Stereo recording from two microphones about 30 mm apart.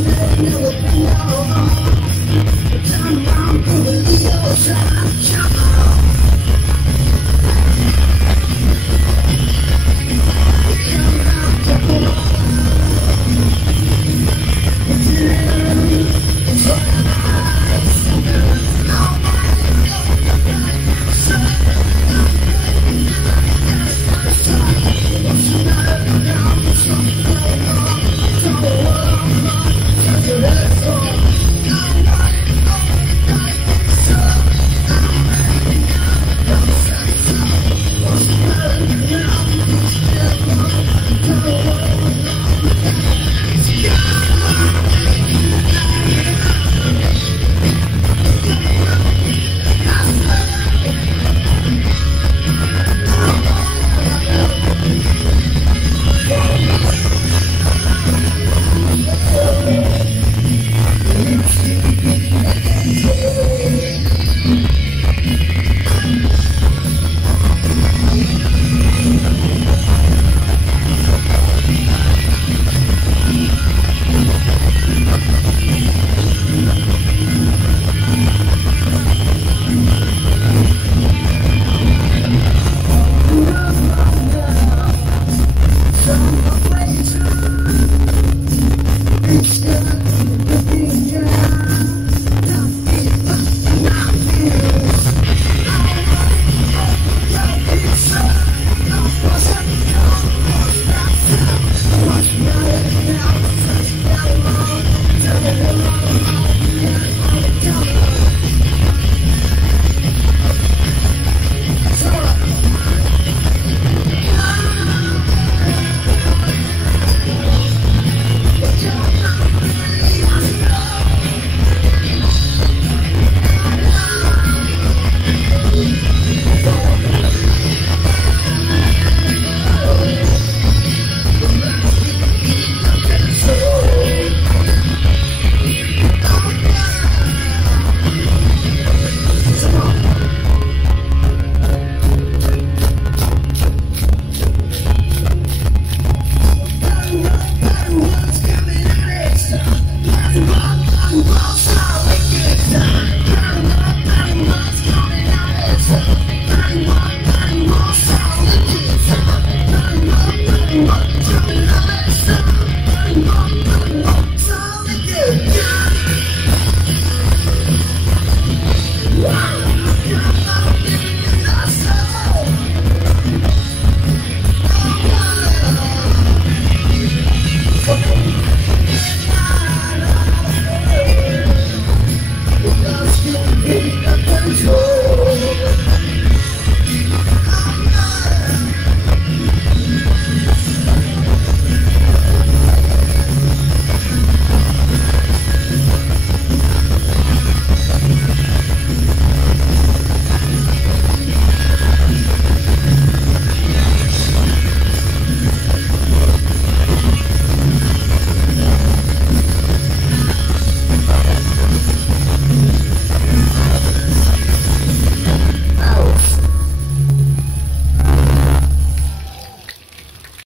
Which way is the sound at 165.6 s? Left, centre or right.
Right.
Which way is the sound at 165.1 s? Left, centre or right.
Right.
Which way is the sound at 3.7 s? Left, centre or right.
Right.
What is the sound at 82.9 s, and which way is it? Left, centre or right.
Music, centre.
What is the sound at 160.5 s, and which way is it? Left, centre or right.
Music, centre.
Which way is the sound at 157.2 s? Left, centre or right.
Right.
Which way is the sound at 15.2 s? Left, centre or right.
Centre.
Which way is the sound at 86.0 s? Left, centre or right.
Centre.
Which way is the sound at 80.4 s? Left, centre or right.
Centre.